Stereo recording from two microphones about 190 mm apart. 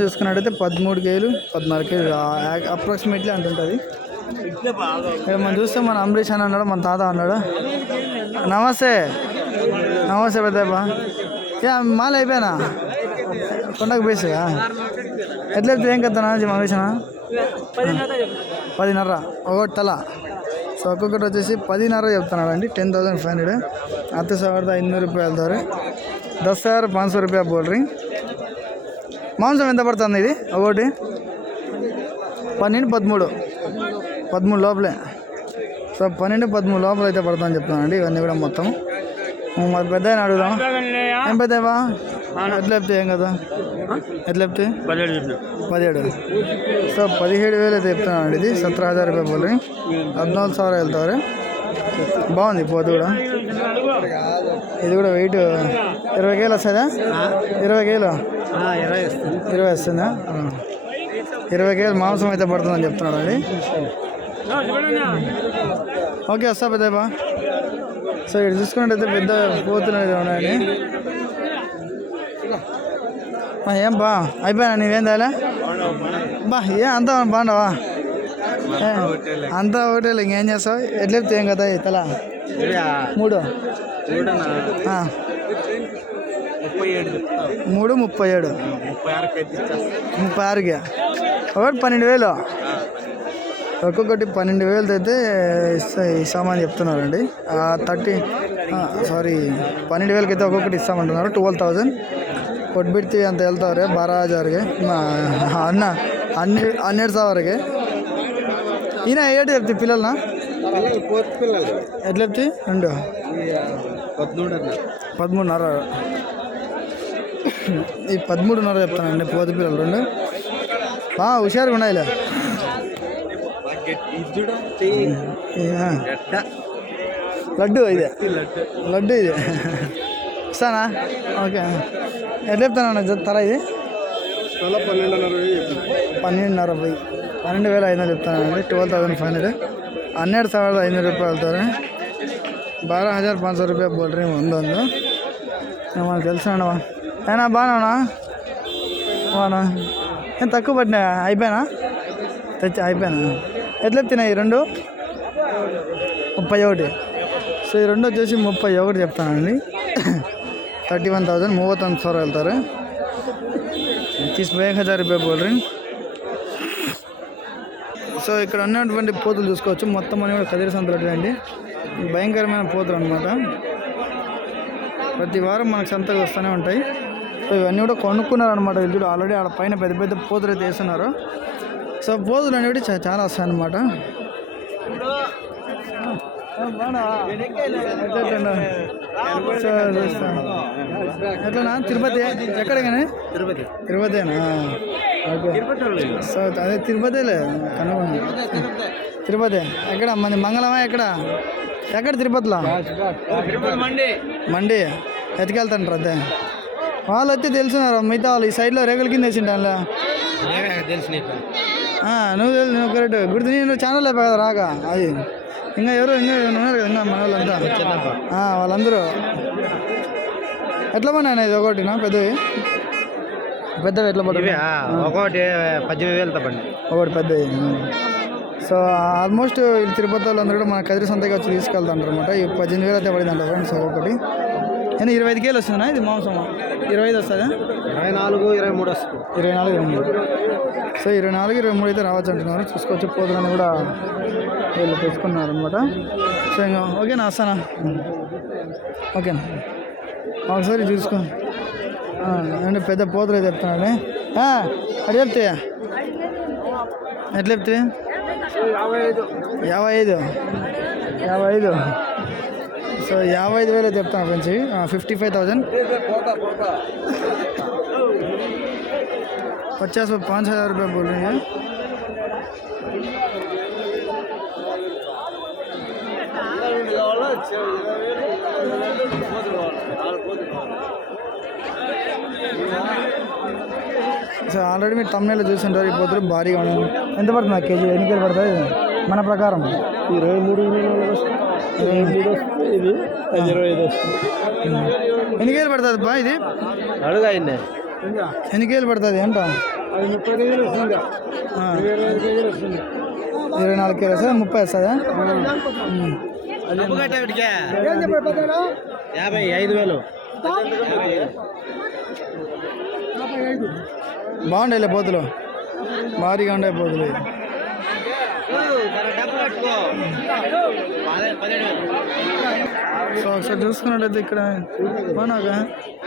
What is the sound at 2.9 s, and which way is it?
Speech, 35° left (ahead or behind).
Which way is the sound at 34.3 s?
15° left (ahead or behind).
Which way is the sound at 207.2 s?
40° left (ahead or behind).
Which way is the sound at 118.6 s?
35° left (ahead or behind).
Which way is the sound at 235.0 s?
45° left (ahead or behind).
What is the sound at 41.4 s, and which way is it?
A man's voice, 15° left (ahead or behind).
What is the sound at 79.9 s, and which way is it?
Speech, 30° right (ahead or behind).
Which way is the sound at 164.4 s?
15° right (ahead or behind).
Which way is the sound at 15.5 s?
15° left (ahead or behind).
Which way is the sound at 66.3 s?
35° left (ahead or behind).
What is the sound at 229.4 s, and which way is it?
Speech, 35° left (ahead or behind).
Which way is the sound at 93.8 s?
15° left (ahead or behind).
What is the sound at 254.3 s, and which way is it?
A man's voice, 20° left (ahead or behind).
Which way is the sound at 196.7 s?
45° left (ahead or behind).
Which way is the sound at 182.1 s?
45° left (ahead or behind).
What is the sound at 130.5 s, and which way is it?
A man's voice, centre (ahead or behind).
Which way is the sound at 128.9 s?
20° left (ahead or behind).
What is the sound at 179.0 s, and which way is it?
Speech, 40° left (ahead or behind).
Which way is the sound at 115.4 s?
25° left (ahead or behind).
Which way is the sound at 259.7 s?
45° left (ahead or behind).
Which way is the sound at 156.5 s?
10° left (ahead or behind).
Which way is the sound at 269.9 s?
65° left (ahead or behind).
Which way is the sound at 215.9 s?
55° left (ahead or behind).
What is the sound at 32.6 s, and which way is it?
Speech, 20° left (ahead or behind).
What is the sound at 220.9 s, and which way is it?
Speech, 35° left (ahead or behind).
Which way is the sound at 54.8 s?
10° left (ahead or behind).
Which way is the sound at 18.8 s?
15° left (ahead or behind).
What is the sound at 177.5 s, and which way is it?
Speech, 35° left (ahead or behind).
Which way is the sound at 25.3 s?
20° left (ahead or behind).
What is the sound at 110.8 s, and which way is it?
A man's voice, 45° right (ahead or behind).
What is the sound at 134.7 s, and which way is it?
A man's voice, 35° right (ahead or behind).